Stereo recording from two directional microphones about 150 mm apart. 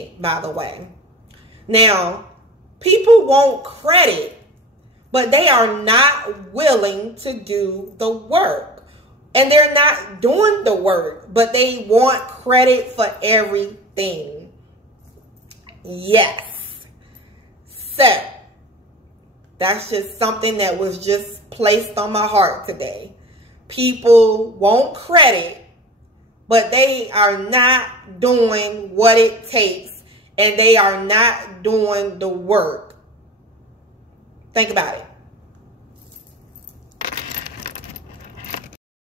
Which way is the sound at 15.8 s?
40° right (ahead or behind).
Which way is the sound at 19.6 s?
40° right (ahead or behind).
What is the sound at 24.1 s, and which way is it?
A woman's voice, 45° right (ahead or behind).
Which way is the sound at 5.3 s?
40° right (ahead or behind).